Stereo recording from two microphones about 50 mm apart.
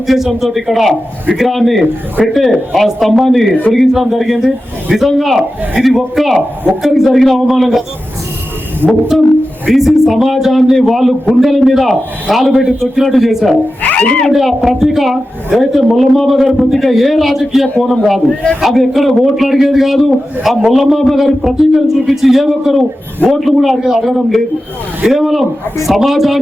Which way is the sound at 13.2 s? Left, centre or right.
Centre.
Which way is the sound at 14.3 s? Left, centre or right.
Centre.